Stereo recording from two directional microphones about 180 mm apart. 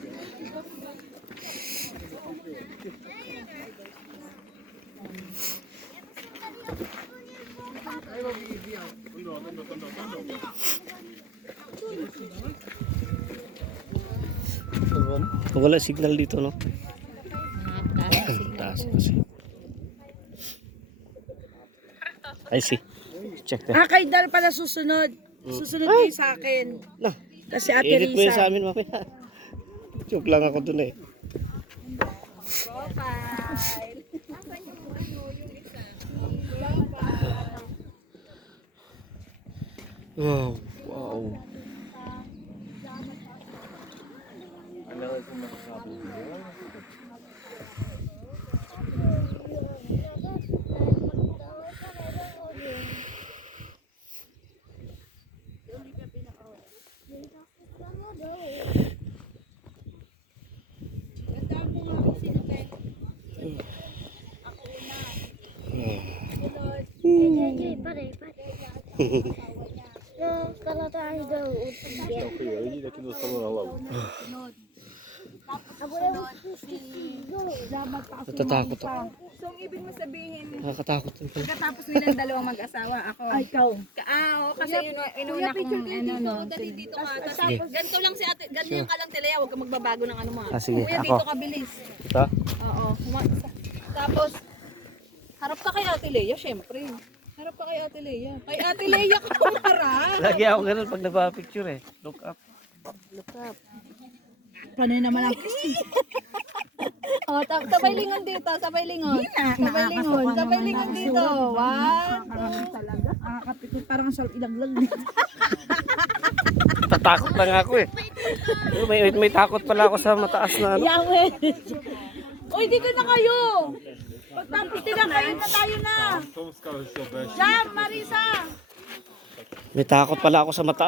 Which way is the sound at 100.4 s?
Centre (ahead or behind).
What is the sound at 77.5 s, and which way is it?
Speech, 45° right (ahead or behind).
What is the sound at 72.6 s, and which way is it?
Speech, 25° right (ahead or behind).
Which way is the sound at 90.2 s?
30° right (ahead or behind).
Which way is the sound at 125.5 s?
10° left (ahead or behind).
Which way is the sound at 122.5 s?
30° left (ahead or behind).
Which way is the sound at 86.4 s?
60° right (ahead or behind).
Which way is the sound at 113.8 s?
45° right (ahead or behind).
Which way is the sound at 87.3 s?
65° right (ahead or behind).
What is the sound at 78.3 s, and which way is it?
Speech, 60° right (ahead or behind).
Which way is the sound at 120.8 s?
25° left (ahead or behind).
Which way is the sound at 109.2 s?
50° right (ahead or behind).